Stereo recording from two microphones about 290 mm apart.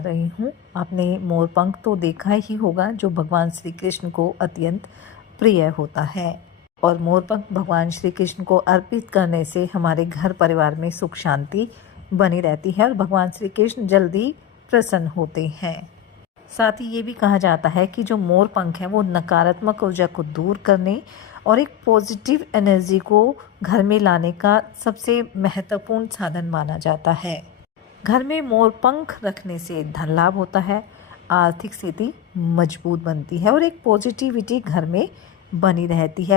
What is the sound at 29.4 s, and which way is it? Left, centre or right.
A woman's voice, left.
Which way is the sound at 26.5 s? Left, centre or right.
Left.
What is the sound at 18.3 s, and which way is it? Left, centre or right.
A woman's voice, left.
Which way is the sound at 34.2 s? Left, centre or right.
Left.